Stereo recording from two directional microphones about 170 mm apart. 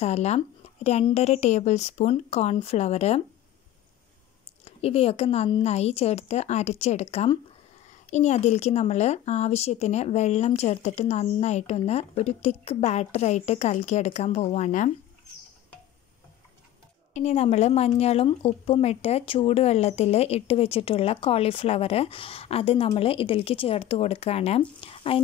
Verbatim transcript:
മസാല, രണ്ടര table spoon cornflour ഇവയൊക്കെ നന്നായി ചേർത്ത് അരച്ചെടുക്കാം. ഇനി അതിലേക്ക് നമ്മൾ ആവശ്യത്തിന് വെള്ളം ചേർത്തിട്ട് നന്നായിട്ടൊന്ന് ഒരു തിക്ക് ബാറ്ററായിട്ട് കലക്കിയെടുക്കാൻ പോവുകയാണ്. ഇനി നമ്മൾ മഞ്ഞളും ഉപ്പും ഇട്ട് ചൂടുവെള്ളത്തിൽ ഇട്ട് വെച്ചിട്ടുള്ള കോളിഫ്ലവർ അത് നമ്മൾ ഇതിലേക്ക് ചേർത്ത് കൊടുക്കുകയാണ്.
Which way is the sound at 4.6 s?
35° left (ahead or behind).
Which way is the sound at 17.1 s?
40° left (ahead or behind).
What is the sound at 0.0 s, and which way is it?
A woman's voice, 40° left (ahead or behind).